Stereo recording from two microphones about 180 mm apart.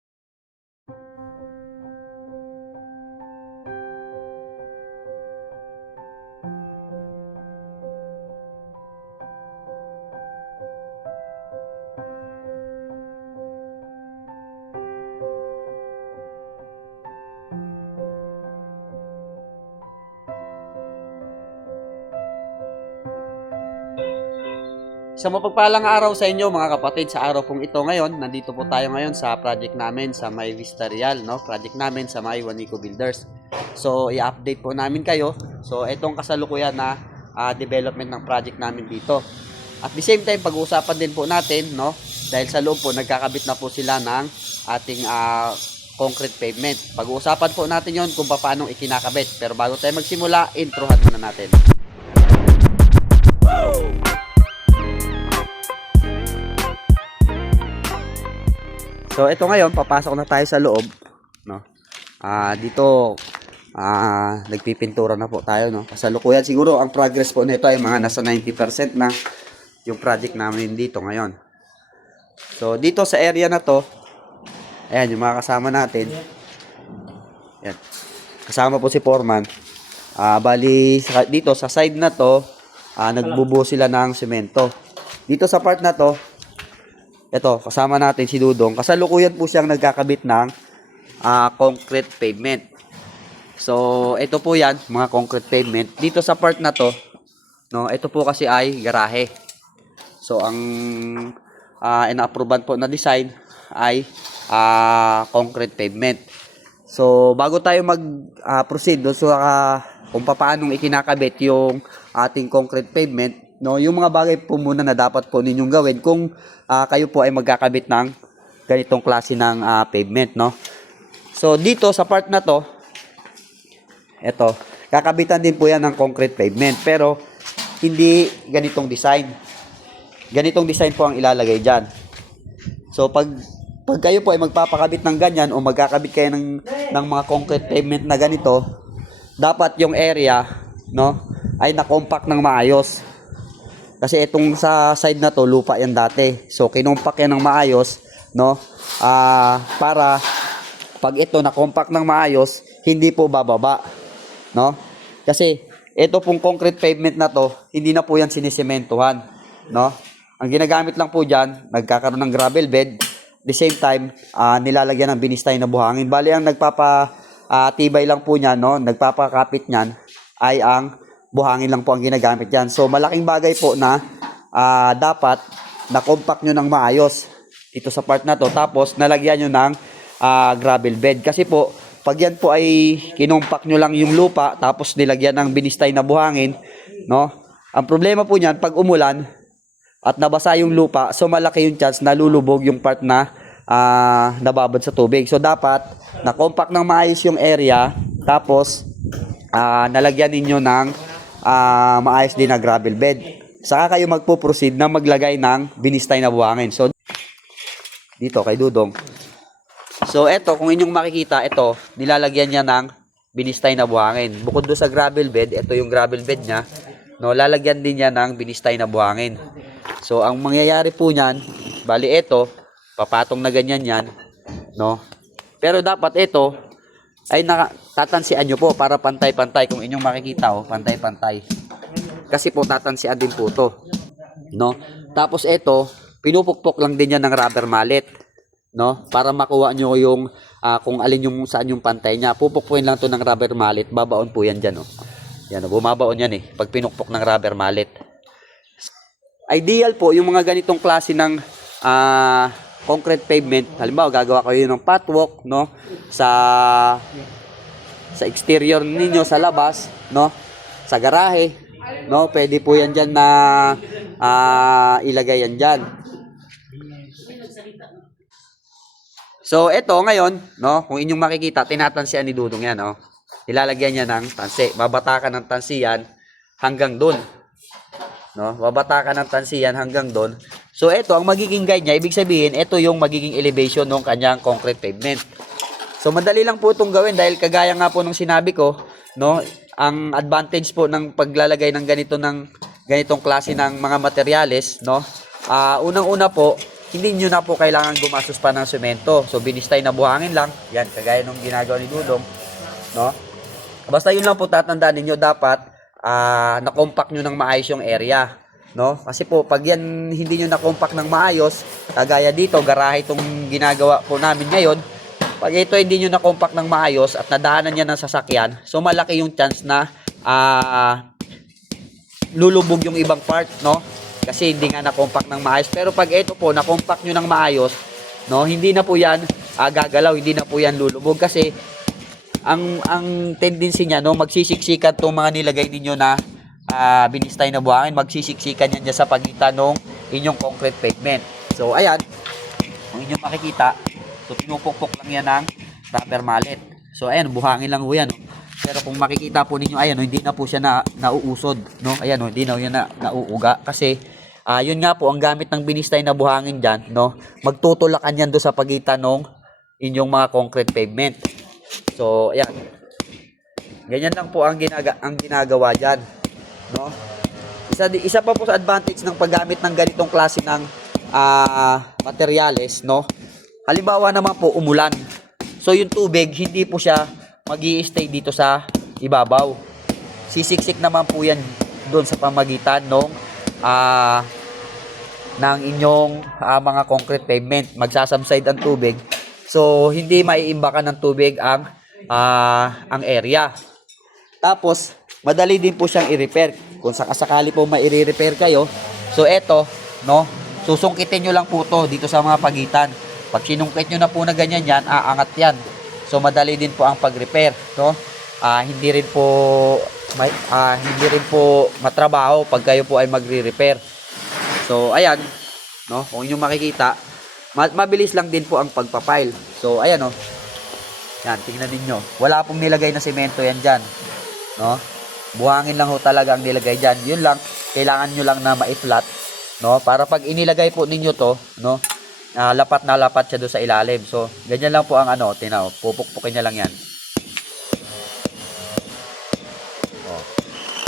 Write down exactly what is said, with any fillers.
Sa mapagpalang araw sa inyo mga kapatid, sa araw pong ito ngayon, nandito po tayo ngayon sa project namin sa May Vista Real, no? Project namin sa May Juanico Builders. So, i-update po namin kayo. So, itong kasalukuyan na uh, development ng project namin dito. At the same time, pag-uusapan din po natin, no? Dahil sa loob po, nagkakabit na po sila ng ating uh, concrete pavement. Pag-uusapan po natin yon kung paano ikinakabit. Pero bago tayo magsimula, introhan muna natin. So ito ngayon, papasok na tayo sa loob, no? Ah, uh, dito ah uh, nagpipintura na po tayo, no? Kasalukuyan siguro ang progress po nito ay mga nasa ninety percent na yung project namin dito ngayon. So dito sa area na to, ayan yung mga kasama natin. Ayan. Kasama po si Foreman. Ah, uh, bali dito sa side na to, ah uh, nagbubuo sila ng semento. Dito sa part na to, ito, kasama natin si Dudong. Kasalukuyan po siyang nagkakabit ng uh, concrete pavement. So, ito po yan, mga concrete pavement. Dito sa part na to, no, ito po kasi ay garahe. So, ang uh, ina-approvean po na design ay uh, concrete pavement. So, bago tayo mag-proceed uh, doon so, uh, kung paano ikinakabit yung ating concrete pavement, no, yung mga bagay po muna na dapat po ninyong gawin kung uh, kayo po ay magkakabit ng ganitong klase ng uh, pavement, no. So dito sa part na to, eto, kakabitan din po yan ng concrete pavement pero hindi ganitong design. Ganitong design po ang ilalagay diyan. So pag pag kayo po ay magpapakabit ng ganyan o magkakabit kayo ng ng mga concrete pavement na ganito, dapat yung area, no, ay na-compact ng maayos. Kasi itong sa side na to, lupa yan dati. So, kinumpak yan ng maayos, no? Uh, para pag ito na-compact ng maayos, hindi po bababa, no? Kasi ito pong concrete pavement na to, hindi na po yan sinisementohan, no? Ang ginagamit lang po dyan, nagkakaroon ng gravel bed. The same time, uh, nilalagyan ng binistay na buhangin. Bali, ang nagpapatibay uh, lang po niyan, no? Nagpapakapit niyan ay ang buhangin lang po ang ginagamit yan. So, malaking bagay po na uh, dapat na-compact nyo ng maayos ito sa part na to. Tapos, nalagyan nyo ng uh, gravel bed. Kasi po, pag yan po ay kinumpak nyo lang yung lupa, tapos nilagyan ng binistay na buhangin, no? Ang problema po niyan, pag umulan at nabasa yung lupa, so malaki yung chance na lulubog yung part na uh, nababad sa tubig. So, dapat na-compact ng maayos yung area, tapos uh, nalagyan ninyo ng Uh, maayos din na gravel bed. Saka kayo magpo-proceed na maglagay ng binistay na buhangin. So, dito kay Dudong. So, eto, kung inyong makikita, ito, nilalagyan niya ng binistay na buhangin. Bukod doon sa gravel bed, ito yung gravel bed niya, no, lalagyan din niya ng binistay na buhangin. So, ang mangyayari po niyan, bali ito, papatong na ganyan yan, no? Pero dapat ito ay tatansian nyo po para pantay-pantay. Kung inyong makikita, oh, pantay-pantay. Kasi po tatansian din po to, no? Tapos ito, pinupukpok lang din yan ng rubber mallet, no? Para makuha nyo yung uh, kung alin yung saan yung pantay niya. Pupukpuin lang to ng rubber mallet. Babaon po yan dyan, oh. Yan, oh, bumabaon yan eh pag pinukpok ng rubber mallet. Ideal po yung mga ganitong klase ng uh, concrete pavement. Halimbawa, gagawa kayo ng patwalk, no? Sa sa exterior ninyo, sa labas, no? Sa garahe, no? Pwede po yan dyan na uh, ilagay yan dyan. So, ito ngayon, no? Kung inyong makikita, tinatansian ni Dudong yan, no? Ilalagyan niya ng tansi. Babatakan ng tansiyan hanggang dun. No? Babatakan ng tansiyan hanggang dun. So, ito, ang magiging guide niya, ibig sabihin, ito yung magiging elevation ng kanyang concrete pavement. So, madali lang po itong gawin dahil kagaya nga po nung sinabi ko, no, ang advantage po ng paglalagay ng ganito ng ganitong klase ng mga materyales, no, uh, unang-una po, hindi nyo na po kailangan gumastos pa ng semento. So, binistay na buhangin lang. Yan, kagaya nung ginagawa ni Dudong, no. Basta yun lang po tatandaan ninyo, dapat uh, na-compact nyo ng maayos yung area. No? Kasi po, pag yan hindi nyo na-compact ng maayos, kagaya dito, garahe itong ginagawa po namin ngayon, pag ito hindi nyo na-compact ng maayos at nadaanan niya ng sasakyan, so malaki yung chance na uh, lulubog yung ibang part, no? Kasi hindi nga na-compact ng maayos. Pero pag ito po, na-compact nyo ng maayos, no? Hindi na po yan uh, gagalaw, hindi na po yan lulubog kasi ang ang tendency niya, no, magsisiksikan tong mga nilagay ninyo na uh, binistay na buhangin, magsisiksikan yan dyan sa pagitan ng inyong concrete pavement. So, ayan, kung inyong makikita, so pinupukpok lang yan ng rubber mallet. So, ayan, buhangin lang po yan, no? Pero kung makikita po ninyo, ayan, no, hindi na po siya na, nauusod, no? Ayan, no, hindi na yan na, nauuga kasi uh, yun nga po, ang gamit ng binistay na buhangin dyan, no, magtutulakan yan doon sa pagitan ng inyong mga concrete pavement. So, ayan. Ganyan lang po ang, ginaga ang ginagawa dyan, no? Isa, isa pa po sa advantage ng paggamit ng ganitong klase ng uh, materyales, no? Halimbawa naman po, umulan. So, yung tubig, hindi po siya magi-stay dito sa ibabaw. Sisiksik naman po yan doon sa pamagitan ng uh, ng inyong uh, mga concrete pavement. Magsasubside ang tubig. So, hindi maiimbakan ng tubig ang uh, ang area. Tapos, madali din po siyang i-repair. Kung sakasakali po mai-repair kayo, so eto, no, susungkitin nyo lang po to dito sa mga pagitan. Pag sinungkit nyo na po na ganyan yan, aangat yan. So, madali din po ang pag-repair, no? Uh, hindi rin po may, uh, hindi rin po matrabaho pag kayo po ay magre-repair. So, ayan, no, kung nyo makikita, mabilis lang din po ang pagpapile. So, ayan, oh. Yan, tingnan ninyo. Wala pong nilagay na semento yan dyan. No? Buhangin lang ho talaga ang nilagay dyan. Yun lang, kailangan nyo lang na ma-flat. No? Para pag inilagay po ninyo to, no, uh, lapat na lapat siya doon sa ilalim. So, ganyan lang po ang ano, tinaw. Pupukpukin niya lang yan. Oh.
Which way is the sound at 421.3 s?
10° right (ahead or behind).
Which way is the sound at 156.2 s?
10° left (ahead or behind).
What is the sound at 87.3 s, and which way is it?
Speech, 15° right (ahead or behind).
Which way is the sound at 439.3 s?
5° left (ahead or behind).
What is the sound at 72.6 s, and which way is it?
Speech, centre (ahead or behind).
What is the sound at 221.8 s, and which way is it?
Speech, 5° right (ahead or behind).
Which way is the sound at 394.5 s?
20° right (ahead or behind).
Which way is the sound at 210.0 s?
Centre (ahead or behind).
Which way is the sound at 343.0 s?
10° right (ahead or behind).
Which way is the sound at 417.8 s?
10° right (ahead or behind).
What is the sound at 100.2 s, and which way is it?
Speech, 25° right (ahead or behind).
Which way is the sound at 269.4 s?
Centre (ahead or behind).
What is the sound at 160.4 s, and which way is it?
Speech, 10° right (ahead or behind).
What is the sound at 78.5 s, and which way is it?
Speech, centre (ahead or behind).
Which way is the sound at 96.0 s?
5° left (ahead or behind).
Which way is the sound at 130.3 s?
5° right (ahead or behind).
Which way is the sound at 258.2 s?
10° right (ahead or behind).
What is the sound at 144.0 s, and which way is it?
Speech, 15° right (ahead or behind).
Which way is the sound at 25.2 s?
5° left (ahead or behind).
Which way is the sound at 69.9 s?
10° right (ahead or behind).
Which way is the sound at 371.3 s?
20° right (ahead or behind).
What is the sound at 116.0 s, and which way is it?
Speech, 25° right (ahead or behind).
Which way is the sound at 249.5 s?
15° right (ahead or behind).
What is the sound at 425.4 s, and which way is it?
A man's voice, 15° right (ahead or behind).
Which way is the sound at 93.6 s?
5° right (ahead or behind).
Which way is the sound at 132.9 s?
5° right (ahead or behind).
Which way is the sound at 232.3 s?
15° right (ahead or behind).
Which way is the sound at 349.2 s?
10° right (ahead or behind).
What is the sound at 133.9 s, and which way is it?
Speech, 25° right (ahead or behind).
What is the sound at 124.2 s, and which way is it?
Speech, 10° right (ahead or behind).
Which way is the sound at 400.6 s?
5° right (ahead or behind).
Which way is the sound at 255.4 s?
10° right (ahead or behind).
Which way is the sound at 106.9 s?
15° right (ahead or behind).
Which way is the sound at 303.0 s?
20° right (ahead or behind).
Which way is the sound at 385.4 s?
10° right (ahead or behind).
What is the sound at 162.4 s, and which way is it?
Speech, 10° right (ahead or behind).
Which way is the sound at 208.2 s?
10° right (ahead or behind).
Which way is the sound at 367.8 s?
15° right (ahead or behind).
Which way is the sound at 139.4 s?
20° right (ahead or behind).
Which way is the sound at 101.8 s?
5° right (ahead or behind).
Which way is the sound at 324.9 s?
5° right (ahead or behind).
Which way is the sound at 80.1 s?
10° right (ahead or behind).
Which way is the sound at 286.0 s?
15° right (ahead or behind).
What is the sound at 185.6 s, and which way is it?
A man's voice, 10° right (ahead or behind).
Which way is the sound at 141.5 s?
15° right (ahead or behind).